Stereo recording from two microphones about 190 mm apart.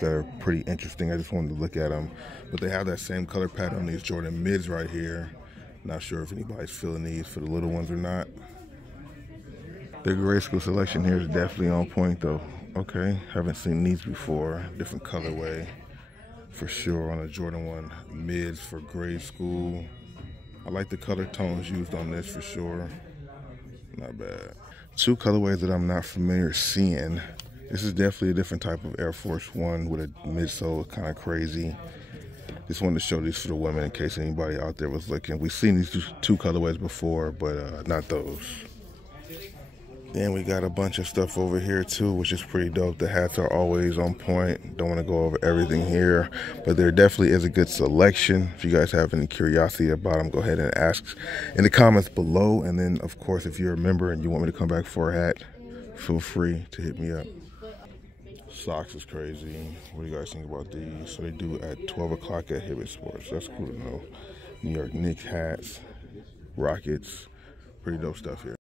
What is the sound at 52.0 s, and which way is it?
Speech, 20° right (ahead or behind).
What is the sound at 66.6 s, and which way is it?
Speech, 10° right (ahead or behind).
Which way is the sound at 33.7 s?
5° right (ahead or behind).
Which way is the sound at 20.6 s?
Centre (ahead or behind).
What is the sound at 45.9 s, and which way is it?
Speech, 5° left (ahead or behind).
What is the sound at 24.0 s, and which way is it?
Speech, 5° left (ahead or behind).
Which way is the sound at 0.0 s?
15° right (ahead or behind).